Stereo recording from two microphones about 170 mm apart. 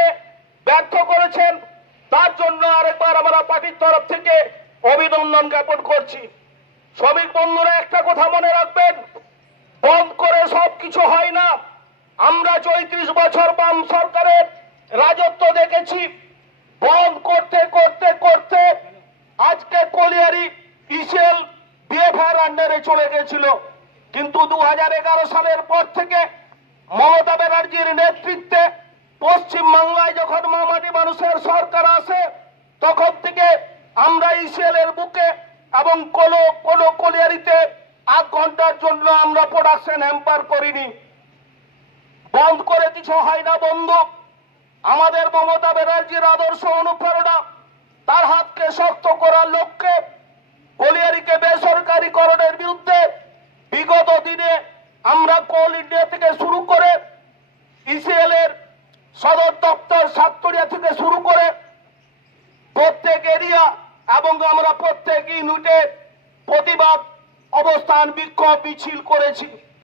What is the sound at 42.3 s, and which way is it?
A man's voice, 25° right (ahead or behind).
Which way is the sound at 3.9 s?
25° right (ahead or behind).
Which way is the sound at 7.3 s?
65° right (ahead or behind).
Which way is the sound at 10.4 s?
20° right (ahead or behind).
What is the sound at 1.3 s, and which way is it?
Speech, 60° right (ahead or behind).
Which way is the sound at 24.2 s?
25° right (ahead or behind).